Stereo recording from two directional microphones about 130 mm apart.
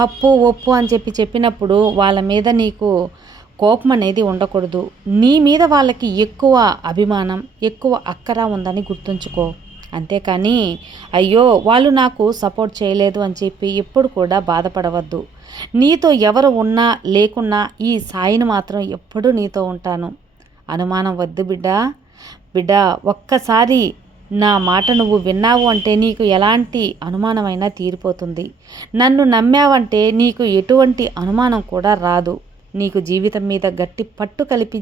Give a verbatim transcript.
తప్పు ఒప్పు అని చెప్పి చెప్పినప్పుడు వాళ్ళ మీద నీకు కోపం అనేది ఉండకూడదు. నీ మీద వాళ్ళకి ఎక్కువ అభిమానం, ఎక్కువ అక్కర ఉందని గుర్తుంచుకో. అంతేకాని అయ్యో వాళ్ళు నాకు సపోర్ట్ చేయలేదు అని చెప్పి ఎప్పుడు కూడా బాధపడవద్దు. నీతో ఎవరు ఉన్నా లేకున్నా ఈ సాయిని మాత్రం ఎప్పుడూ నీతో ఉంటాను. అనుమానం వద్దు బిడ్డ. బిడ్డ ఒక్కసారి నా మాట నువ్వు విన్నావు అంటే నీకు ఎలాంటి అనుమానమైనా తీరిపోతుంది. నన్ను నమ్మావంటే నీకు ఎటువంటి అనుమానం కూడా రాదు. నీకు జీవితం మీద గట్టి పట్టు కల్పి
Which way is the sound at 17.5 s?
30° right (ahead or behind).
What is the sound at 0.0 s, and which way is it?
A woman's voice, 30° right (ahead or behind).